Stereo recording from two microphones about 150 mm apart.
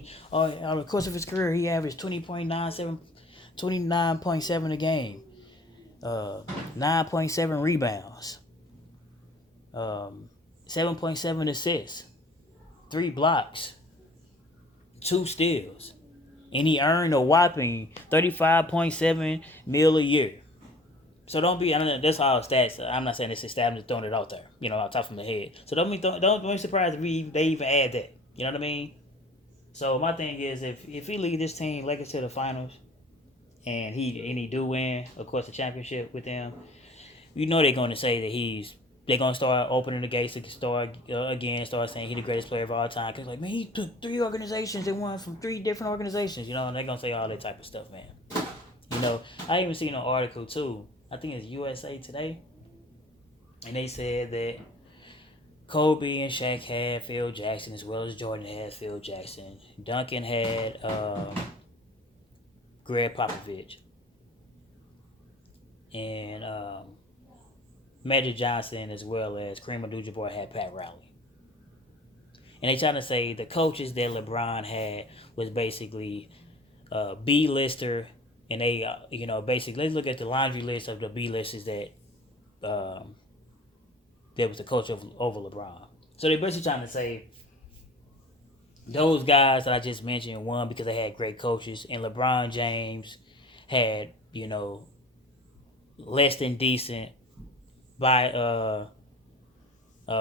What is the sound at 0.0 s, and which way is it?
Speech, 40° left (ahead or behind).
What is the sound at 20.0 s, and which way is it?
Speech, 35° left (ahead or behind).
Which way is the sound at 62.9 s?
35° left (ahead or behind).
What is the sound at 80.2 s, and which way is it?
Speech, 35° left (ahead or behind).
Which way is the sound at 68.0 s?
35° left (ahead or behind).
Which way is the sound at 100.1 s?
35° left (ahead or behind).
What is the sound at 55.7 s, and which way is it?
Speech, 35° left (ahead or behind).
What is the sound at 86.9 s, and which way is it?
Speech, 60° left (ahead or behind).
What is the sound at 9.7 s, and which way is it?
Speech, 30° left (ahead or behind).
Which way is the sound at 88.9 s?
40° left (ahead or behind).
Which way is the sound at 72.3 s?
35° left (ahead or behind).